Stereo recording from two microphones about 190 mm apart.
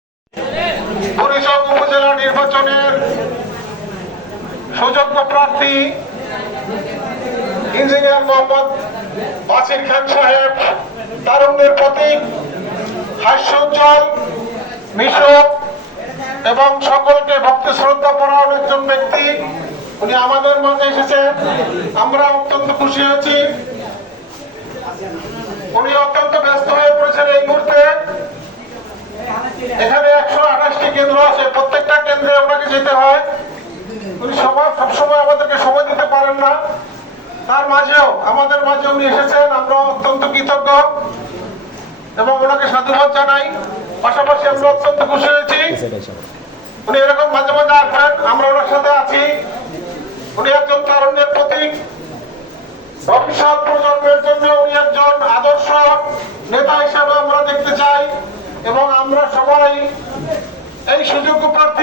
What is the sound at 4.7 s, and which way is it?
A man's voice, 10° left (ahead or behind).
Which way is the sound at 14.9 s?
10° left (ahead or behind).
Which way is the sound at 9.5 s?
45° left (ahead or behind).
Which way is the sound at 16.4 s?
Centre (ahead or behind).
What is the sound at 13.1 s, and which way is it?
A man's voice, 40° left (ahead or behind).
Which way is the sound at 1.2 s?
5° left (ahead or behind).